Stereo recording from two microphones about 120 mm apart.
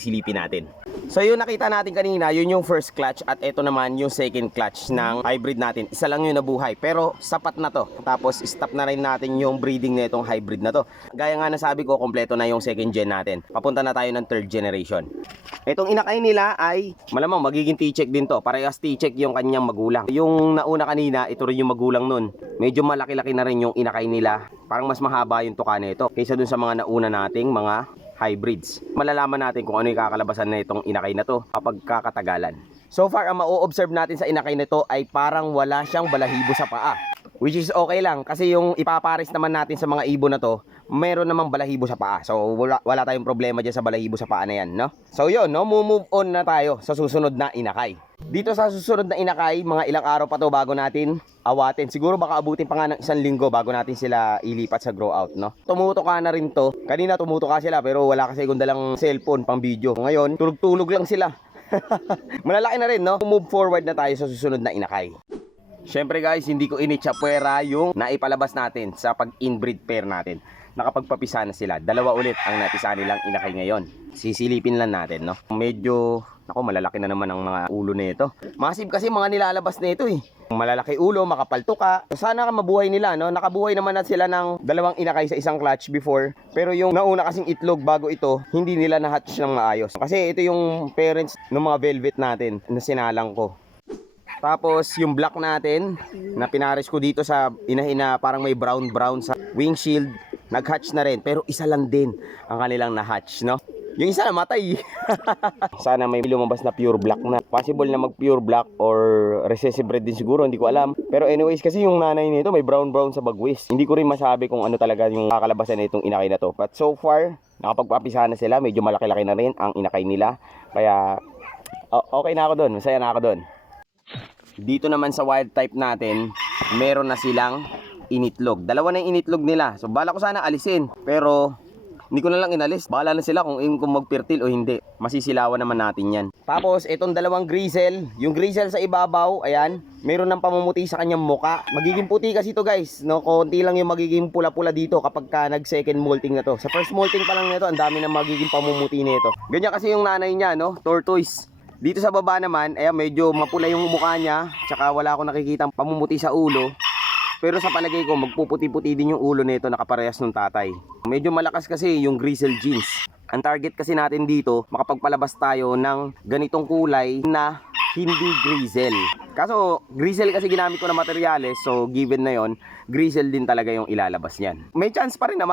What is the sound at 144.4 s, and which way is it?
Speech, 25° left (ahead or behind).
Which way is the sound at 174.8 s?
15° right (ahead or behind).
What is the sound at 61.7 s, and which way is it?
Speech, 30° left (ahead or behind).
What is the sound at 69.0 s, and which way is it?
Speech, 40° left (ahead or behind).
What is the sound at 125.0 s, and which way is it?
Speech, 45° left (ahead or behind).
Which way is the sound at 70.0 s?
20° left (ahead or behind).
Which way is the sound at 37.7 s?
Centre (ahead or behind).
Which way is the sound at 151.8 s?
5° right (ahead or behind).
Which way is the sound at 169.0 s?
10° left (ahead or behind).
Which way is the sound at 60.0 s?
30° left (ahead or behind).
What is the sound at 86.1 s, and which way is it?
Speech, 20° left (ahead or behind).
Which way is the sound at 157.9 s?
5° right (ahead or behind).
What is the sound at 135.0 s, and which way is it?
Speech, 30° left (ahead or behind).